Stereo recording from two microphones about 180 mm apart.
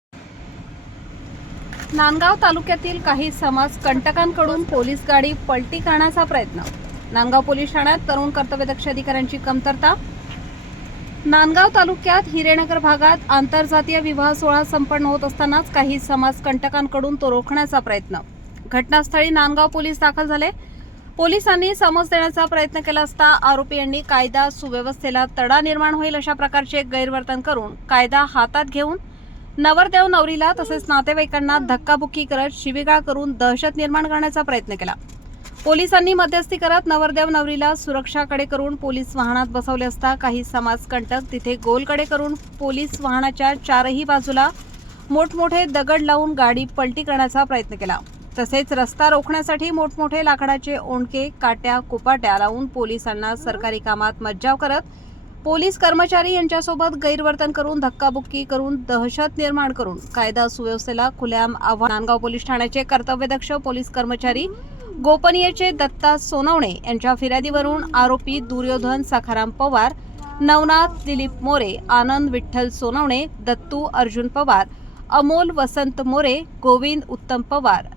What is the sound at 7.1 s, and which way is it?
A woman's voice, 15° right (ahead or behind).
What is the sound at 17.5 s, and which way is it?
A woman's voice, 15° right (ahead or behind).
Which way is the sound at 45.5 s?
10° right (ahead or behind).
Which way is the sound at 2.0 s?
10° right (ahead or behind).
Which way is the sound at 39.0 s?
10° right (ahead or behind).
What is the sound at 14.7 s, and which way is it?
Speech, 25° right (ahead or behind).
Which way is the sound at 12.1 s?
15° right (ahead or behind).